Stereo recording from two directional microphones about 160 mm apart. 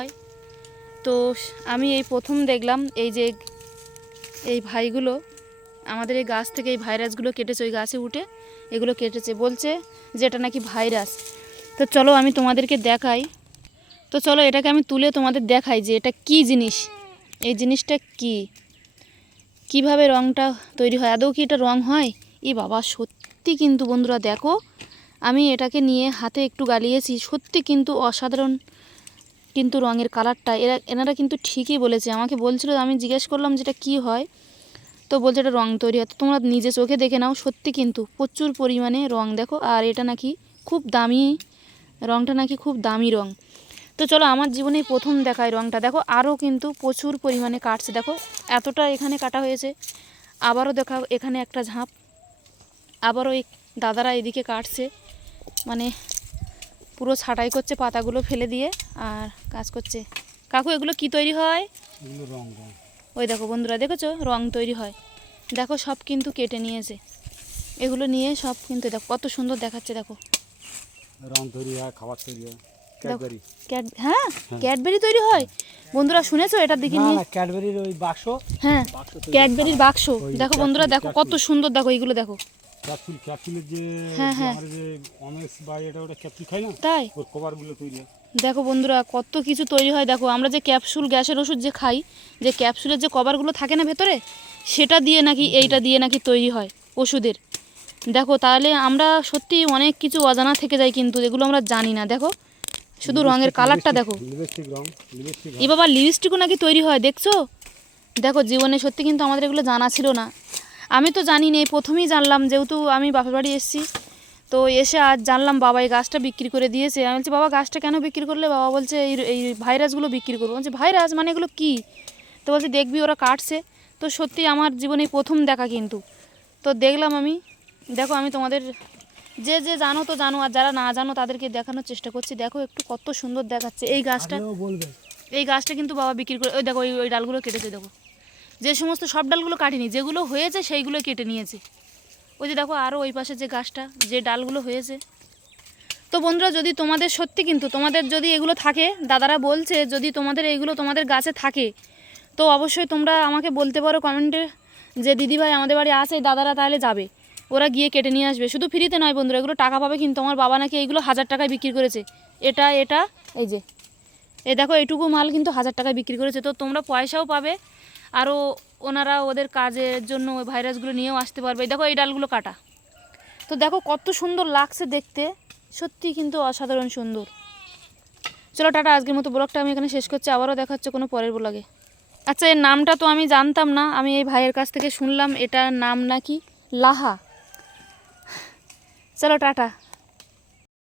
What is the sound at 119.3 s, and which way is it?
Speech, 5° right (ahead or behind).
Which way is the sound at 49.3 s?
Centre (ahead or behind).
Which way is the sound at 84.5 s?
40° left (ahead or behind).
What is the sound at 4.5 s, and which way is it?
Speech, 5° left (ahead or behind).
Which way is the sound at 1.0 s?
10° left (ahead or behind).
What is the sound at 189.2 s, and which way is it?
Speech, 10° left (ahead or behind).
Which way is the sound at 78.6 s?
30° left (ahead or behind).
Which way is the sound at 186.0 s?
25° left (ahead or behind).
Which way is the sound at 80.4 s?
Centre (ahead or behind).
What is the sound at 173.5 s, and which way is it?
Speech, 15° left (ahead or behind).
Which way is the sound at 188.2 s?
15° left (ahead or behind).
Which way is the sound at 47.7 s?
Centre (ahead or behind).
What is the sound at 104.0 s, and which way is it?
Speech, 30° left (ahead or behind).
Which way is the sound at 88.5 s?
15° right (ahead or behind).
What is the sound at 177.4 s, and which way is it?
Goat, 30° left (ahead or behind).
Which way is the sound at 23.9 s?
5° right (ahead or behind).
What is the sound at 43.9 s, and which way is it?
Speech, 10° left (ahead or behind).